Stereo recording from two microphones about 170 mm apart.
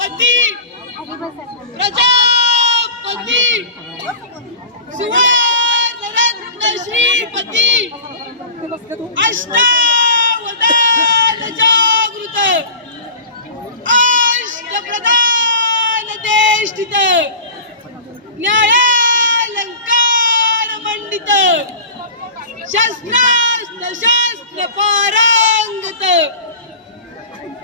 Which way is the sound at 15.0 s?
90° right.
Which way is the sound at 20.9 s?
90° right.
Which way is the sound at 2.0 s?
90° right.